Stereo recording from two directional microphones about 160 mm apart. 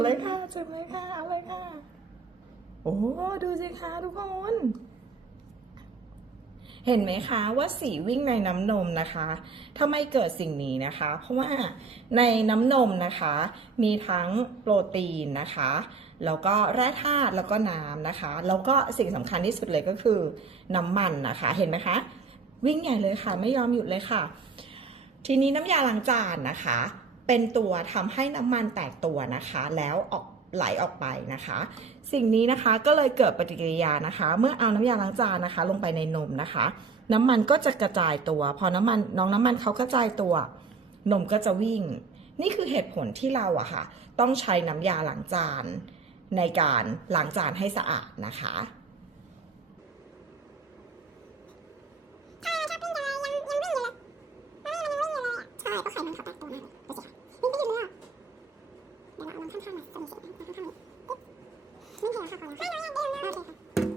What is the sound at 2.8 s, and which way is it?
Speech, 20° right (ahead or behind).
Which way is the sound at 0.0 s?
30° right (ahead or behind).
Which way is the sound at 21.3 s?
40° right (ahead or behind).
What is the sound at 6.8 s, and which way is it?
A woman's voice, 30° right (ahead or behind).